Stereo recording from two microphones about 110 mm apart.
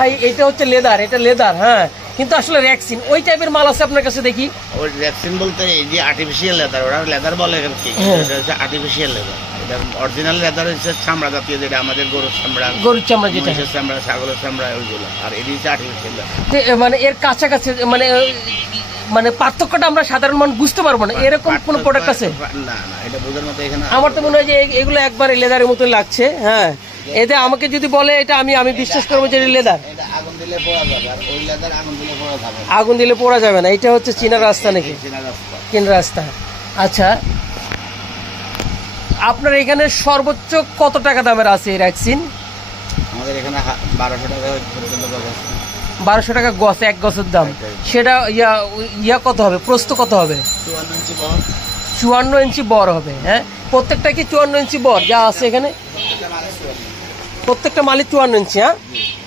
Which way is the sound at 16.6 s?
15° left (ahead or behind).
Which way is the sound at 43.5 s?
15° left (ahead or behind).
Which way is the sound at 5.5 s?
15° right (ahead or behind).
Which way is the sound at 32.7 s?
20° left (ahead or behind).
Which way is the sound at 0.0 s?
20° left (ahead or behind).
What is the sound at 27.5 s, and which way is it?
Speech, 5° left (ahead or behind).